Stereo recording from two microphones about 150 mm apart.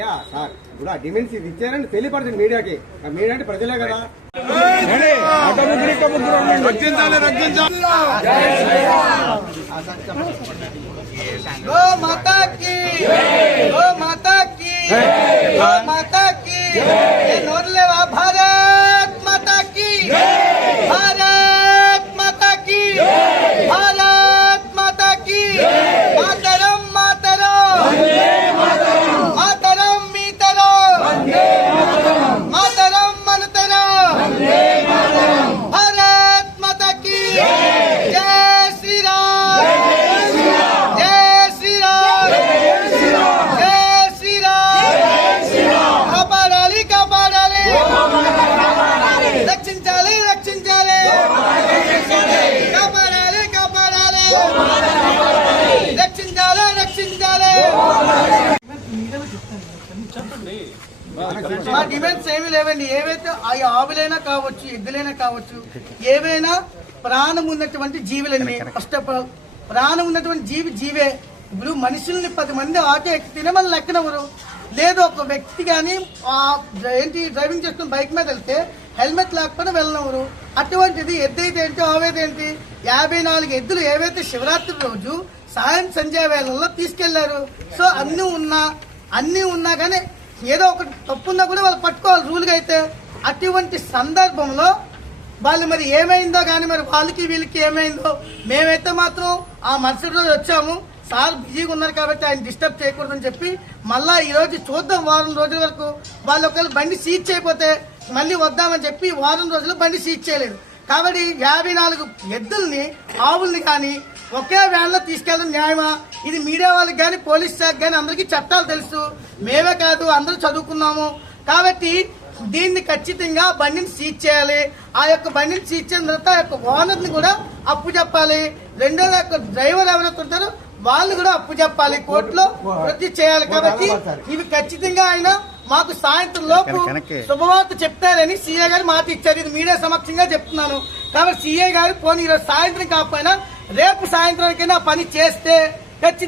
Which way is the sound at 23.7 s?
10° right (ahead or behind).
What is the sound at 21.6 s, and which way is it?
Music, 10° right (ahead or behind).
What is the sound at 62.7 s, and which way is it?
A man's voice, 10° right (ahead or behind).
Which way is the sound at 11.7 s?
15° right (ahead or behind).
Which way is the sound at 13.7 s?
10° right (ahead or behind).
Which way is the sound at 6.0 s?
60° left (ahead or behind).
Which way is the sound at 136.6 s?
30° left (ahead or behind).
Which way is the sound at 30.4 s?
Centre (ahead or behind).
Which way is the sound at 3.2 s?
50° right (ahead or behind).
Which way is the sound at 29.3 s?
10° right (ahead or behind).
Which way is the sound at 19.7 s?
10° right (ahead or behind).